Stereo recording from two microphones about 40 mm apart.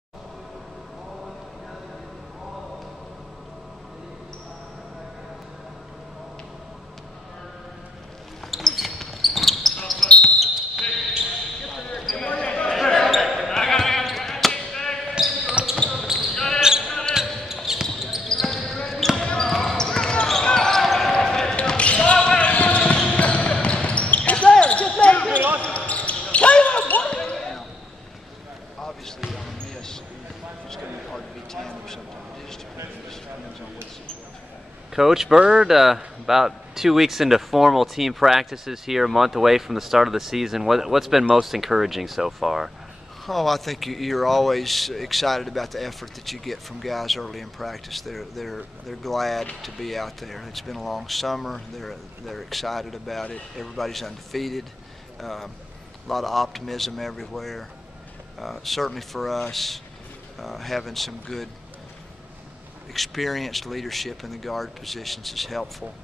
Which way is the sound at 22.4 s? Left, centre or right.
Left.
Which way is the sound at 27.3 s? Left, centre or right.
Centre.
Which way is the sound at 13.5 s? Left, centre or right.
Centre.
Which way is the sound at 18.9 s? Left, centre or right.
Centre.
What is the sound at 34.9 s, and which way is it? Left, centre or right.
Speech, centre.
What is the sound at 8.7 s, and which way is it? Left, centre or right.
Basketball bounce, centre.